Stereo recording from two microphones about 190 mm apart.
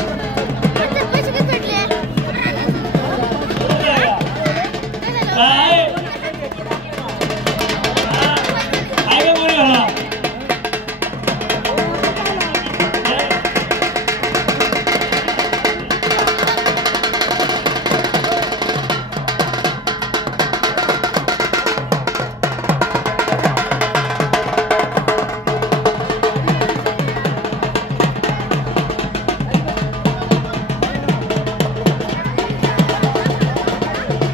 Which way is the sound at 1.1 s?
60° right (ahead or behind).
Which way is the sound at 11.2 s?
10° right (ahead or behind).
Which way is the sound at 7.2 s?
Centre (ahead or behind).